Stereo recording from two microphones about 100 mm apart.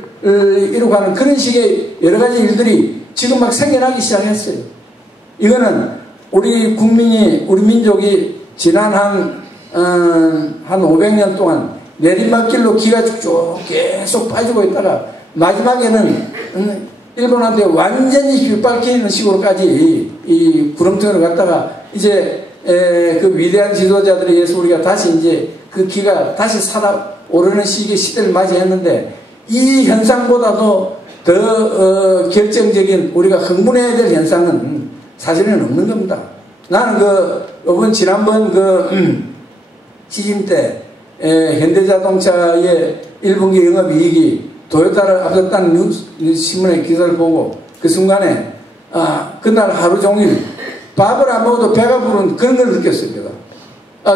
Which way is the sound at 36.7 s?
30° left (ahead or behind).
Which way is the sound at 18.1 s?
25° left (ahead or behind).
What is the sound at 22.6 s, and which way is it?
A man's voice, 30° left (ahead or behind).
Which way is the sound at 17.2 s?
25° left (ahead or behind).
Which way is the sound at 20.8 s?
25° left (ahead or behind).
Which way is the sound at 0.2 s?
30° left (ahead or behind).